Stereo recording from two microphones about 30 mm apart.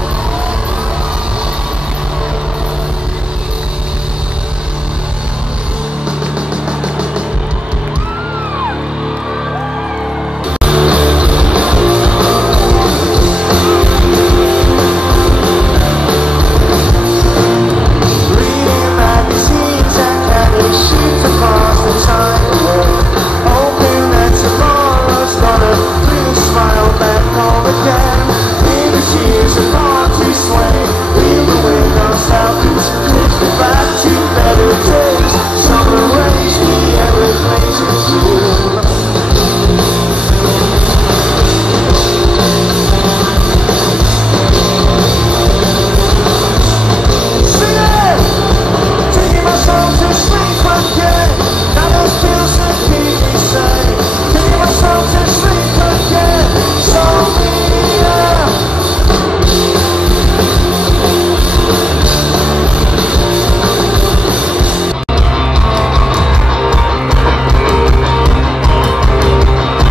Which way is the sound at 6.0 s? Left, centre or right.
Right.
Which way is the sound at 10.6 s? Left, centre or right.
Right.